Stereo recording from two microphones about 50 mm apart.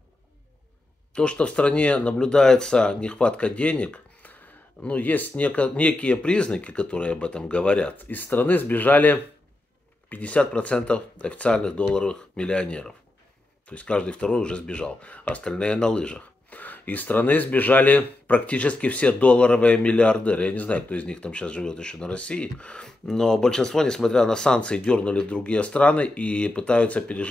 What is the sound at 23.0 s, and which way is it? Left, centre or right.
Speech, centre.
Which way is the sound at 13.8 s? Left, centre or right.
Left.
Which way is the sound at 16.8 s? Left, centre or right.
Left.